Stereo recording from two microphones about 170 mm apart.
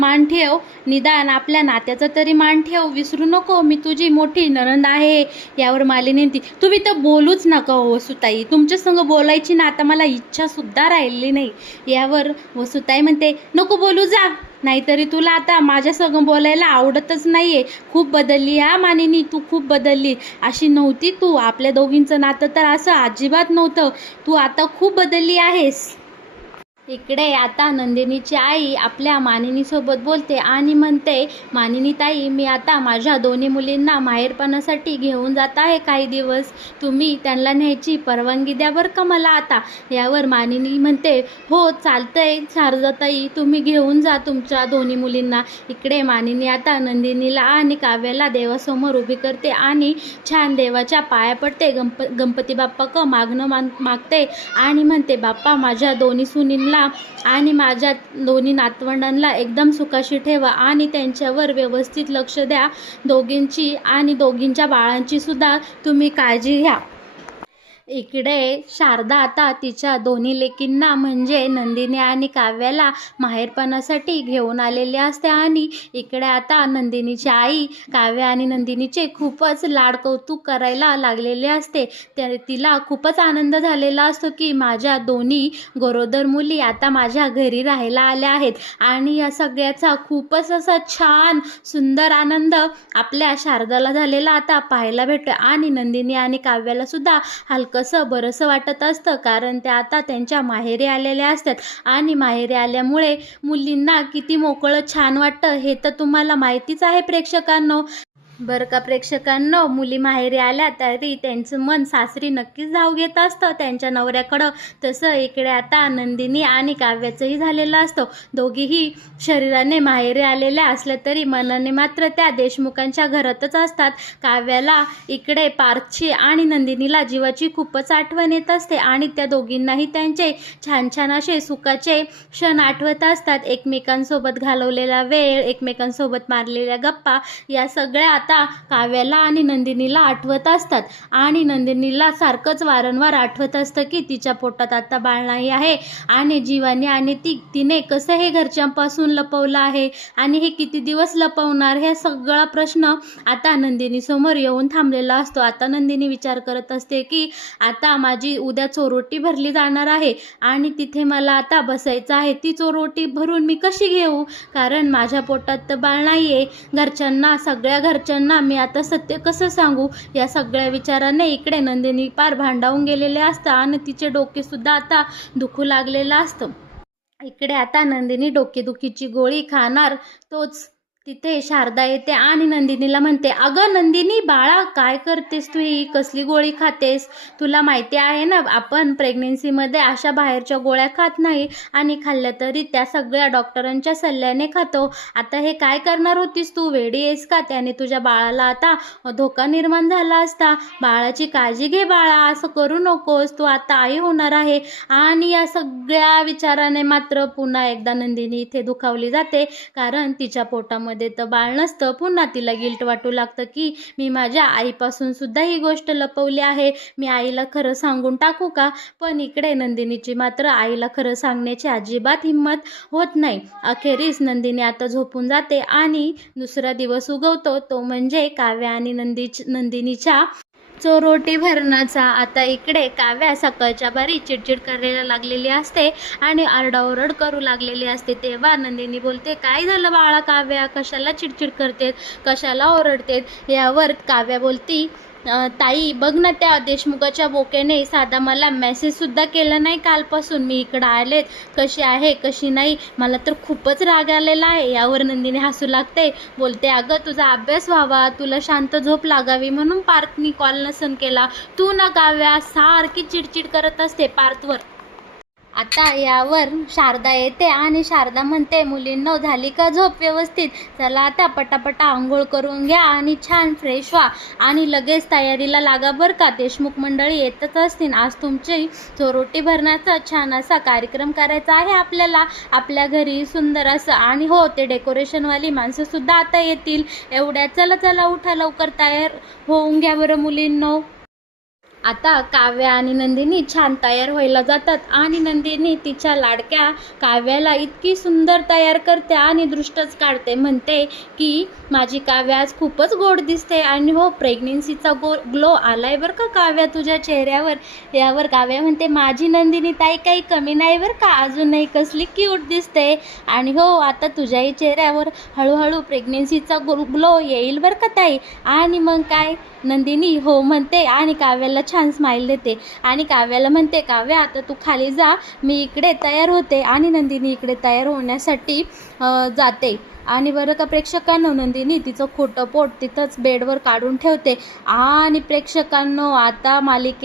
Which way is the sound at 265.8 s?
30° right (ahead or behind).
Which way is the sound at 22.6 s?
50° right (ahead or behind).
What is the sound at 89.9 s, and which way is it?
Speech, 40° right (ahead or behind).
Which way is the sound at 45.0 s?
45° right (ahead or behind).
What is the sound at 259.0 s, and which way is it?
A woman's voice, 25° right (ahead or behind).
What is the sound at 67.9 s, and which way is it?
A woman's voice, 25° right (ahead or behind).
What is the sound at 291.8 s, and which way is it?
A woman's voice, 30° right (ahead or behind).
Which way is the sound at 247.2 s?
25° right (ahead or behind).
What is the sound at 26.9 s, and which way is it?
A woman's voice, 40° right (ahead or behind).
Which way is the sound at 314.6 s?
35° right (ahead or behind).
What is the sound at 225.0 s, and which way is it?
A woman's voice, 35° right (ahead or behind).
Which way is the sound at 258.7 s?
10° right (ahead or behind).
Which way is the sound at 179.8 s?
40° right (ahead or behind).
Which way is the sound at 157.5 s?
40° right (ahead or behind).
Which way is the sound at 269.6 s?
30° right (ahead or behind).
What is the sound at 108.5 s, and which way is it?
A woman's voice, 25° right (ahead or behind).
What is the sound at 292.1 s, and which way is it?
A woman's voice, 30° right (ahead or behind).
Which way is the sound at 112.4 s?
40° right (ahead or behind).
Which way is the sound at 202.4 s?
40° right (ahead or behind).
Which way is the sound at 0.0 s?
45° right (ahead or behind).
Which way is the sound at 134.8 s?
35° right (ahead or behind).